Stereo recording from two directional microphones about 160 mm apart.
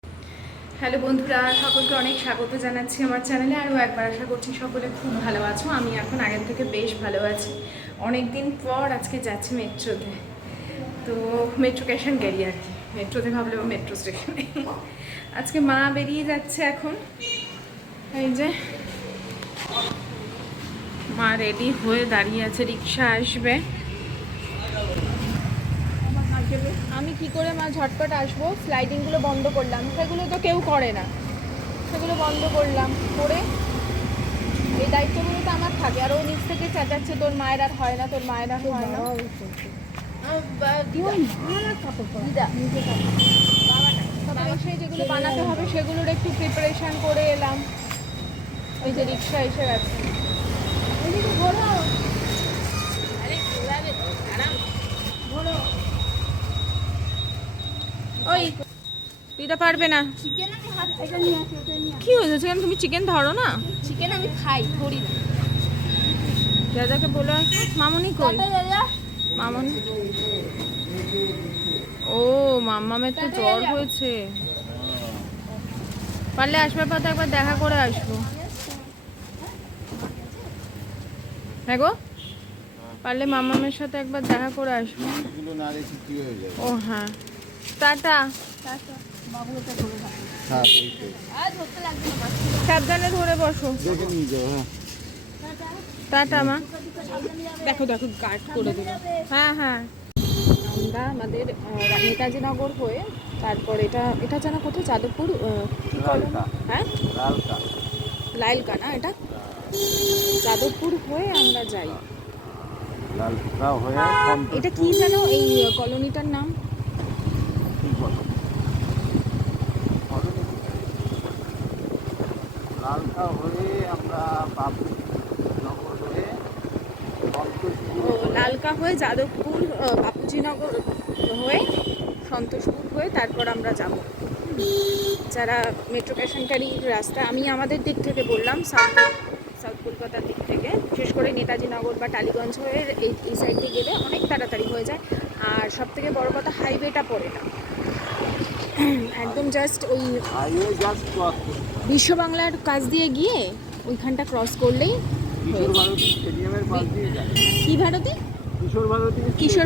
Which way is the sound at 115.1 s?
20° left (ahead or behind).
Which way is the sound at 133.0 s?
20° left (ahead or behind).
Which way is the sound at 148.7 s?
15° left (ahead or behind).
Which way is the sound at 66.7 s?
10° left (ahead or behind).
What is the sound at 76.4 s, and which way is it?
Speech, 5° left (ahead or behind).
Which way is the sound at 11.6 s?
5° right (ahead or behind).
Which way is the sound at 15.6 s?
10° right (ahead or behind).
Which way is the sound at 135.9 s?
20° left (ahead or behind).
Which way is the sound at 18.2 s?
5° right (ahead or behind).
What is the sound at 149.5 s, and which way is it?
Speech, 25° left (ahead or behind).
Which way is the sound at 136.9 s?
20° left (ahead or behind).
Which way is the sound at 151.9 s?
20° left (ahead or behind).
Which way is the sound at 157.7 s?
35° left (ahead or behind).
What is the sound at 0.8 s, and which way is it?
Speech, 5° right (ahead or behind).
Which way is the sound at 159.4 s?
20° left (ahead or behind).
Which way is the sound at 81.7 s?
10° left (ahead or behind).